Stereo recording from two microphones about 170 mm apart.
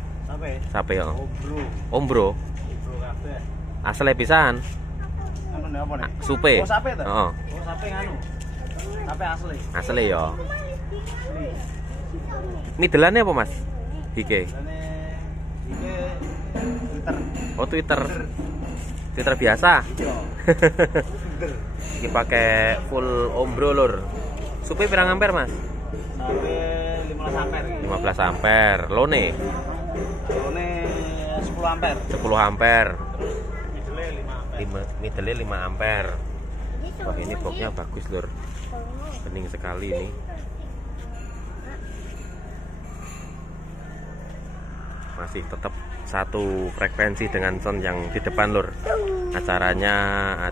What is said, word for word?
Sampai. Sampai yo. Ombro. Ombro. Ombro kabeh. Asale pisan. Anu apa nek? Supe. Oh, sape to? Heeh. Oh, sape nganu. Sape asli. Asli yo. Midelane apa, Mas? Hike. Hike Twitter. Oh, Twitter. Twitter biasa. Iya. Iki pakai full ombro lur. Supe pirang ampere, Mas? Sampai lima belas ampere. lima belas ampere. Lone. Lone sepuluh ampere. sepuluh ampere. Terus middle lima ampere. Wah, ini boxnya bagus, lur. Bening sekali ini. Masih tetap satu frekuensi dengan sound yang di depan, lur. Acaranya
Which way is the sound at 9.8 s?
25° right (ahead or behind).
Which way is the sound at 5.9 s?
25° right (ahead or behind).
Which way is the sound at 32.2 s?
25° right (ahead or behind).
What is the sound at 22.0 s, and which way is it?
Speech, 15° right (ahead or behind).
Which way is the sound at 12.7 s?
15° right (ahead or behind).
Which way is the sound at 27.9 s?
20° right (ahead or behind).